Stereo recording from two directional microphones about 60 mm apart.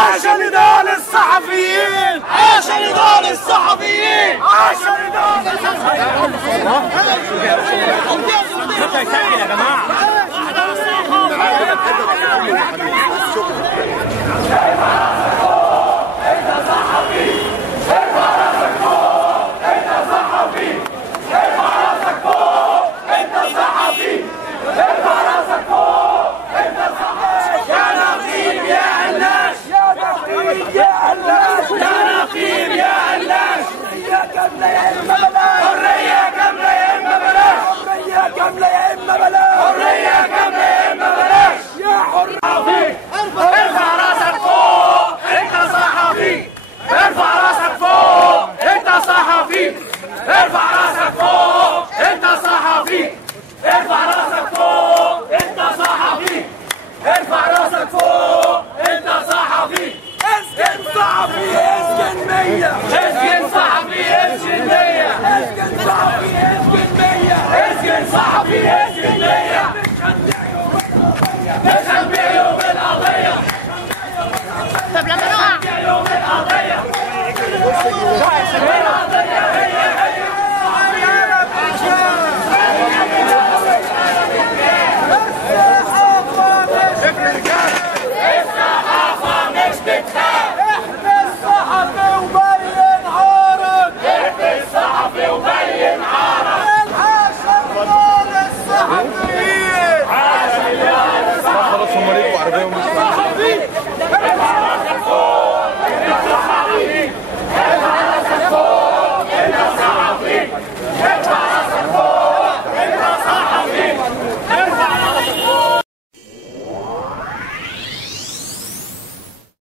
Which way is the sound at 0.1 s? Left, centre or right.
Centre.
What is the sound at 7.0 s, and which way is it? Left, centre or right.
Chatter, right.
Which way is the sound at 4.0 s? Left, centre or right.
Centre.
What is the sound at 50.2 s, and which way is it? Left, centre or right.
Battle cry, left.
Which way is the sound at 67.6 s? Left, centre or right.
Left.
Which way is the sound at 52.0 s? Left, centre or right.
Left.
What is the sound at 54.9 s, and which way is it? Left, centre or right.
Battle cry, left.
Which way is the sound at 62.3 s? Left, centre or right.
Left.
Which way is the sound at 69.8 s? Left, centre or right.
Left.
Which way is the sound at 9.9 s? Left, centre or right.
Right.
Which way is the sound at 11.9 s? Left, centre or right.
Right.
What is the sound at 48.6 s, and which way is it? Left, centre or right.
Crowd, left.